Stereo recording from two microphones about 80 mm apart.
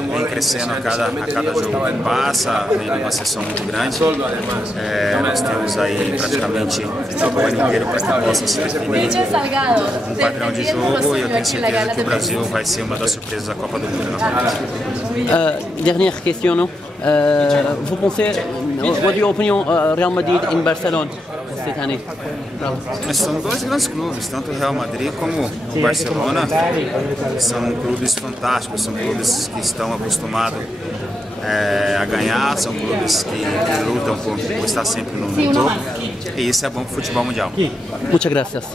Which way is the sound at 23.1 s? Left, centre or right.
Centre.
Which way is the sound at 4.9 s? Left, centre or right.
Centre.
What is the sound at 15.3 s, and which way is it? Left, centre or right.
Speech, centre.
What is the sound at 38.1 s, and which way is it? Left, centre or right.
A man's voice, centre.